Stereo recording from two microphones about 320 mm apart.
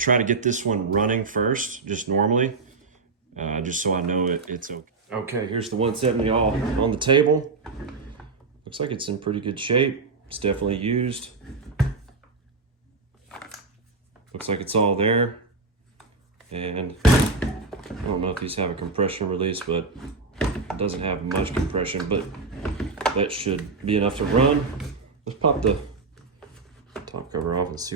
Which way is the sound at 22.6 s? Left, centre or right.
Centre.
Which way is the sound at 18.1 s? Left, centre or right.
Centre.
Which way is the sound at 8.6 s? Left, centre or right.
Centre.